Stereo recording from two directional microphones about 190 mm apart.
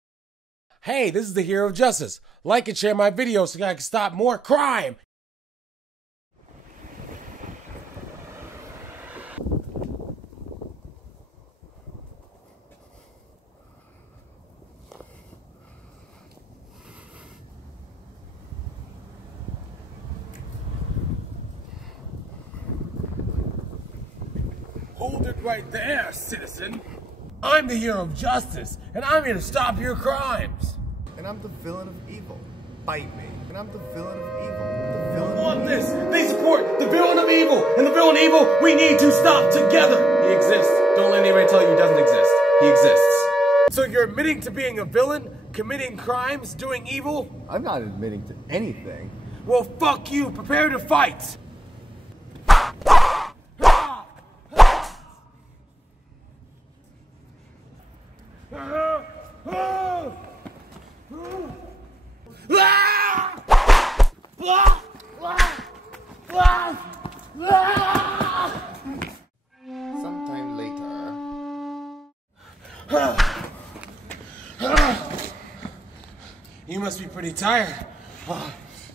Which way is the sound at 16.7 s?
5° right (ahead or behind).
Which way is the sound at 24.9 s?
45° right (ahead or behind).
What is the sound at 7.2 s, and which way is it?
Vehicle, 45° right (ahead or behind).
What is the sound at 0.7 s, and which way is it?
Speech, centre (ahead or behind).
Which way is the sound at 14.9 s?
Centre (ahead or behind).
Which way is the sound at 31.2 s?
15° right (ahead or behind).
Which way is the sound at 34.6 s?
Centre (ahead or behind).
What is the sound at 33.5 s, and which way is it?
Speech, 15° right (ahead or behind).